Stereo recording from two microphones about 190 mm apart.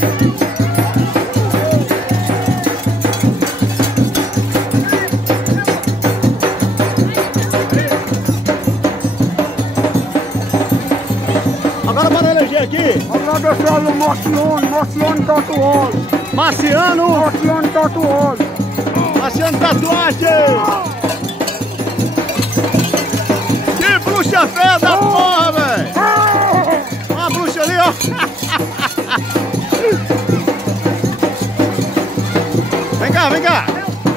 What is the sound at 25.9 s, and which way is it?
Music, 15° right (ahead or behind).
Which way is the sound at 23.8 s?
Centre (ahead or behind).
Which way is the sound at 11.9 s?
20° left (ahead or behind).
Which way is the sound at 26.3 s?
35° right (ahead or behind).